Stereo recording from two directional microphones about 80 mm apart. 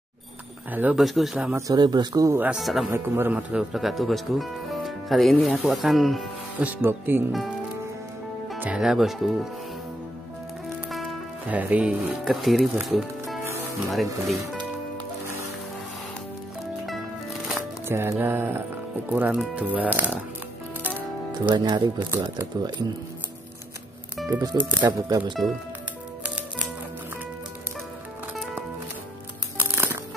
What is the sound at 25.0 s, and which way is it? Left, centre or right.
Speech, right.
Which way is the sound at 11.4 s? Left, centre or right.
Centre.